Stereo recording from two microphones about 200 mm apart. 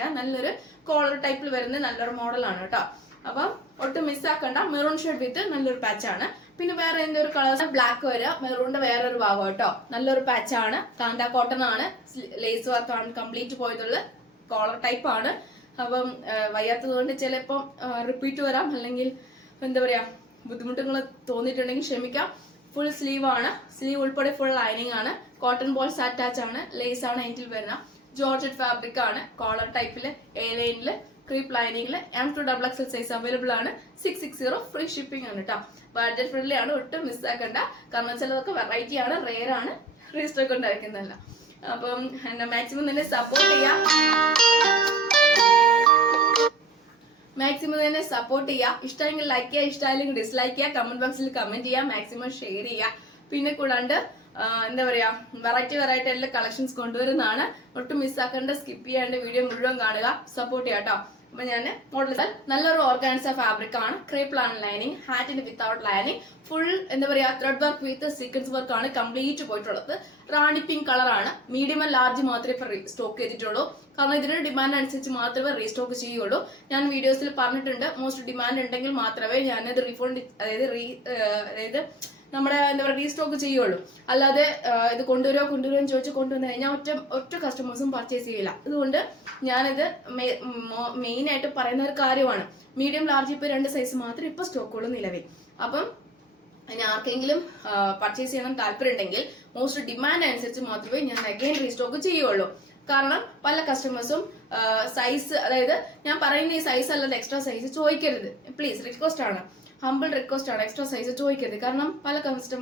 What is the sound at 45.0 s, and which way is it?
Music, 5° left (ahead or behind).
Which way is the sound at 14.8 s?
20° left (ahead or behind).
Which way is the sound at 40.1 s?
15° left (ahead or behind).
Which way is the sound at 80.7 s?
15° left (ahead or behind).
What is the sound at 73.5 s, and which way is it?
A woman's voice, 20° left (ahead or behind).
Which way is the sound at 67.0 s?
15° left (ahead or behind).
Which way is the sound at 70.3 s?
20° left (ahead or behind).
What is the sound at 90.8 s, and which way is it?
A woman's voice, 15° left (ahead or behind).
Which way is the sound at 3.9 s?
15° left (ahead or behind).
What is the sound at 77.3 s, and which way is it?
A woman's voice, 15° left (ahead or behind).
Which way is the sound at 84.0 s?
20° left (ahead or behind).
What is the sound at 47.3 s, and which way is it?
A woman's voice, 15° left (ahead or behind).